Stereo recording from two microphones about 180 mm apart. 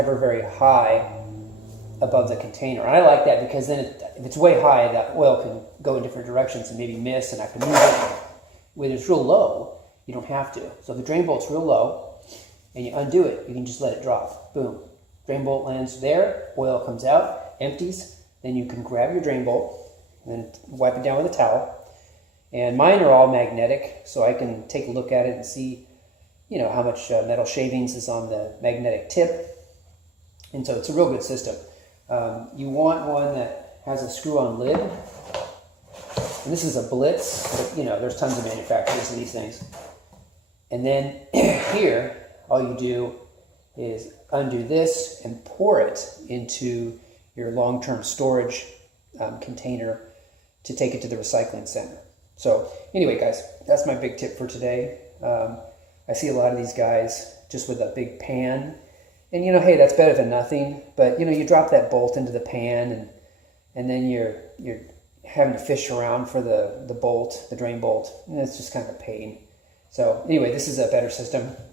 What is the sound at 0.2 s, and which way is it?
Speech, 40° right (ahead or behind).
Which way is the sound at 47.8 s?
40° right (ahead or behind).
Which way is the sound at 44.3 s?
25° right (ahead or behind).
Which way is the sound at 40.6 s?
35° right (ahead or behind).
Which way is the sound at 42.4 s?
25° right (ahead or behind).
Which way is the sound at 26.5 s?
40° right (ahead or behind).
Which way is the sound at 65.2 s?
45° right (ahead or behind).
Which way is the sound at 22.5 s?
45° right (ahead or behind).